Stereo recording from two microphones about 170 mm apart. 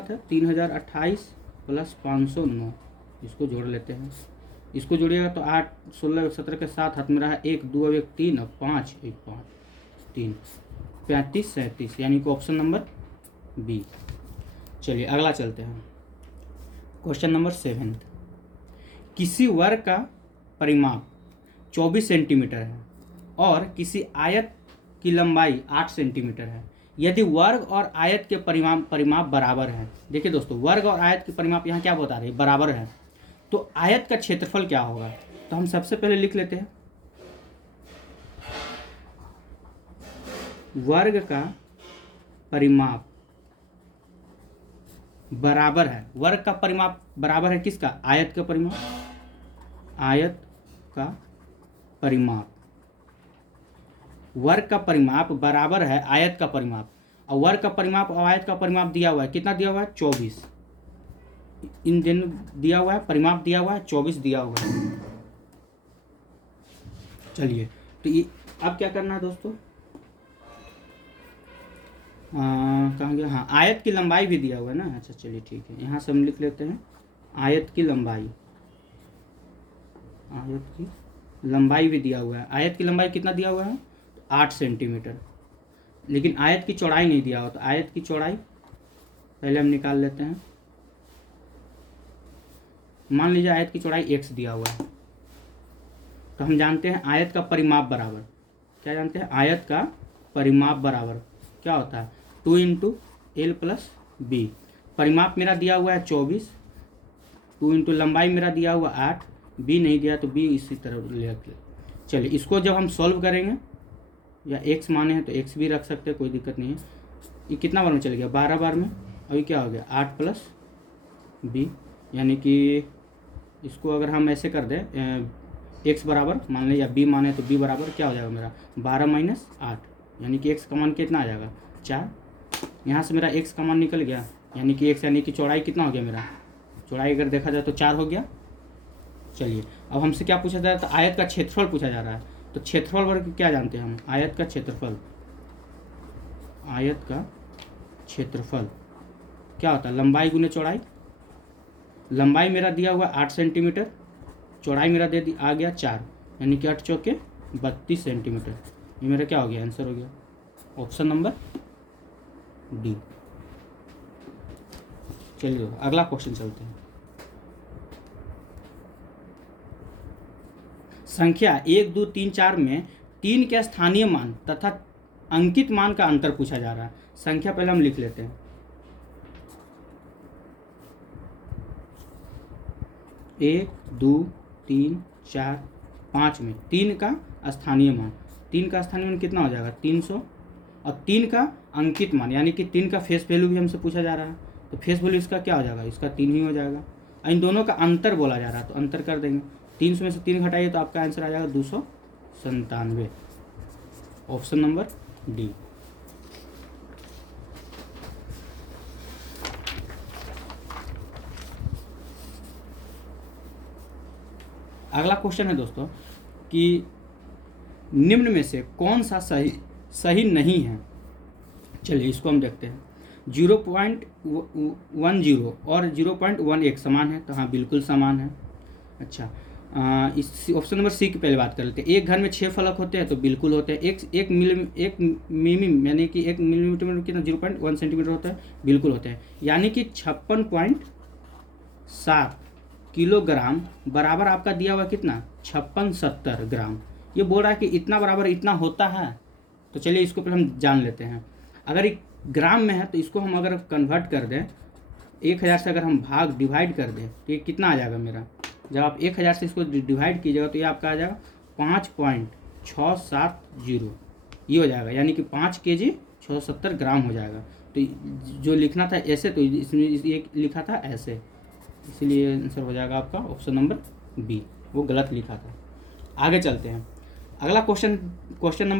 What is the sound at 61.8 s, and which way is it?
Speech, 50° left (ahead or behind).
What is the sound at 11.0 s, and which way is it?
Speech, 50° left (ahead or behind).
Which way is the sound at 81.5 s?
55° left (ahead or behind).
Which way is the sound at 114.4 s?
50° left (ahead or behind).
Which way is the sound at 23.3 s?
55° left (ahead or behind).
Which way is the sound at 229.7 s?
60° left (ahead or behind).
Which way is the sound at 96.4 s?
55° left (ahead or behind).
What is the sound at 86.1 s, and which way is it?
Speech, 55° left (ahead or behind).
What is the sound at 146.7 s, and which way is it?
Speech, 50° left (ahead or behind).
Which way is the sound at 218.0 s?
60° left (ahead or behind).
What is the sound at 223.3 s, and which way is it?
Speech, 60° left (ahead or behind).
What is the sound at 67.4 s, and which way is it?
Speech, 55° left (ahead or behind).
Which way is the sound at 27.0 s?
40° left (ahead or behind).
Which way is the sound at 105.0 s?
55° left (ahead or behind).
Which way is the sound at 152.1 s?
50° left (ahead or behind).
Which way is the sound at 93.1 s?
55° left (ahead or behind).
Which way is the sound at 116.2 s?
50° left (ahead or behind).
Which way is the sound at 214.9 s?
45° left (ahead or behind).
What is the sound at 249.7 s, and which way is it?
Speech, 50° left (ahead or behind).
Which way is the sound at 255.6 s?
60° left (ahead or behind).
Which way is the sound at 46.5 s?
40° left (ahead or behind).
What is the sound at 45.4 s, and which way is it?
Speech, 55° left (ahead or behind).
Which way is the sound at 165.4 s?
40° left (ahead or behind).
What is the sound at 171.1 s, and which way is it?
Speech, 50° left (ahead or behind).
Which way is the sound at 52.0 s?
55° left (ahead or behind).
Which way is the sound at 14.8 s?
45° left (ahead or behind).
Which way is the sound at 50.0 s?
50° left (ahead or behind).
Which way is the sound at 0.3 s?
60° left (ahead or behind).